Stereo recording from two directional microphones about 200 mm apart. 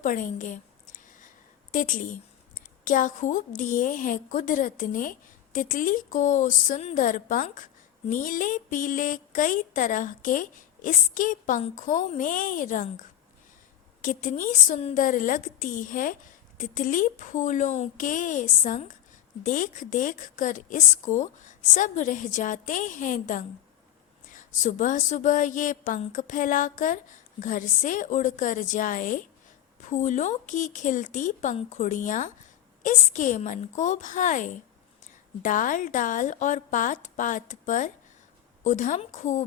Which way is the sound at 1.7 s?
40° left (ahead or behind).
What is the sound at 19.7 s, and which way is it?
A woman's voice, 40° left (ahead or behind).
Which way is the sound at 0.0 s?
40° left (ahead or behind).